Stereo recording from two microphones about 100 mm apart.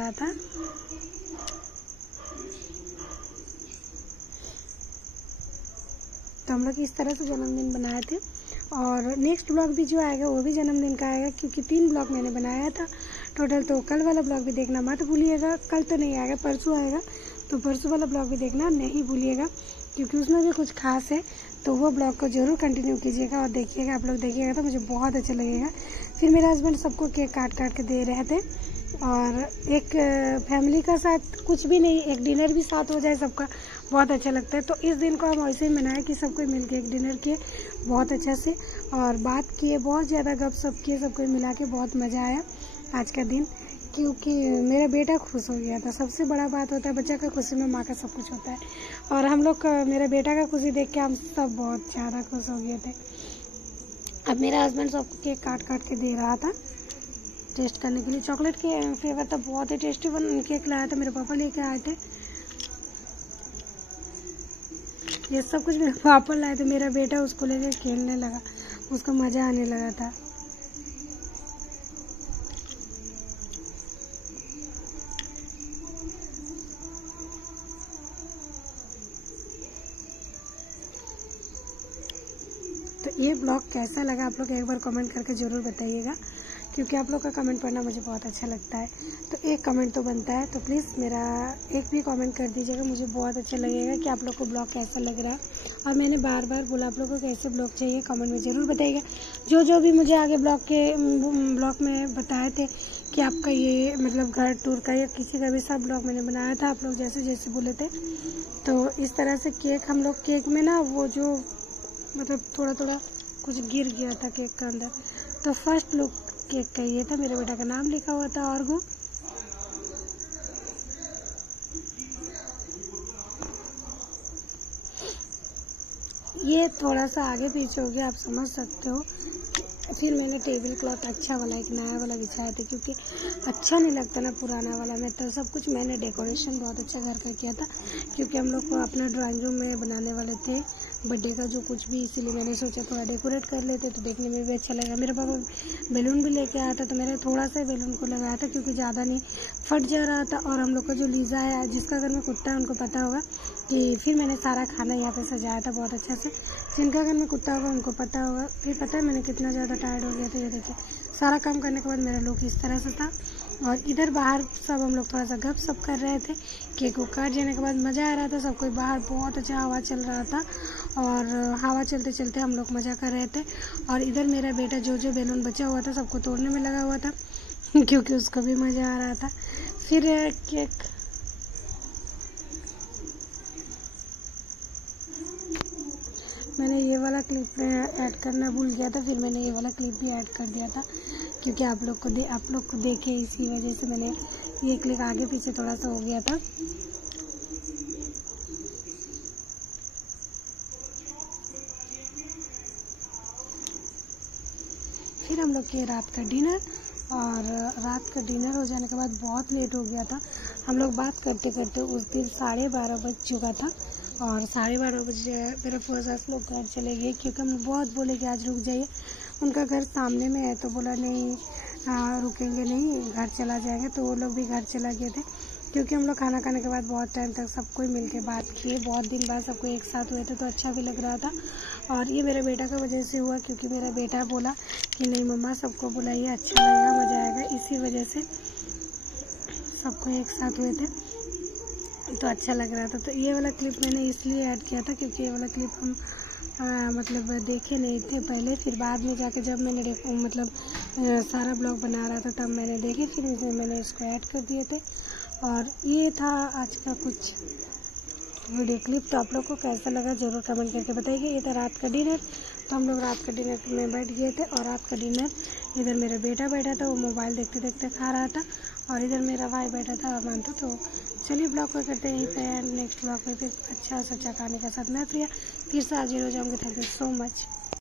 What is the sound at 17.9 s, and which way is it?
Cricket, 15° left (ahead or behind).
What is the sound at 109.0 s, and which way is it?
Speech, 25° left (ahead or behind).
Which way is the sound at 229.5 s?
30° left (ahead or behind).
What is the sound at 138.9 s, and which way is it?
Speech, 30° left (ahead or behind).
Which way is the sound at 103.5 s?
50° left (ahead or behind).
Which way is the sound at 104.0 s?
25° left (ahead or behind).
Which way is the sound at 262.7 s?
35° left (ahead or behind).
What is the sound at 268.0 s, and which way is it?
Speech, 10° left (ahead or behind).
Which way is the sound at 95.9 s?
45° left (ahead or behind).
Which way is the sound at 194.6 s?
25° left (ahead or behind).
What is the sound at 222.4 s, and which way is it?
Cricket, 30° left (ahead or behind).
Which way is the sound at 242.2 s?
25° left (ahead or behind).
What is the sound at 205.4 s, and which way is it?
Speech, 50° left (ahead or behind).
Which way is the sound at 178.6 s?
30° left (ahead or behind).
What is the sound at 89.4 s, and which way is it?
Speech, 35° left (ahead or behind).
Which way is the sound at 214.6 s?
65° left (ahead or behind).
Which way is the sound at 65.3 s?
20° left (ahead or behind).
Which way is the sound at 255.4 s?
25° left (ahead or behind).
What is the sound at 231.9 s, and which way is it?
Cricket, 25° left (ahead or behind).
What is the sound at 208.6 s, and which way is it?
Speech, 40° left (ahead or behind).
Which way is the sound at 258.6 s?
30° left (ahead or behind).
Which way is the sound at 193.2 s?
35° left (ahead or behind).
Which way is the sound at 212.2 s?
30° left (ahead or behind).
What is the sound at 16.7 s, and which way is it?
Speech, 30° left (ahead or behind).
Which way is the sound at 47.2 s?
35° left (ahead or behind).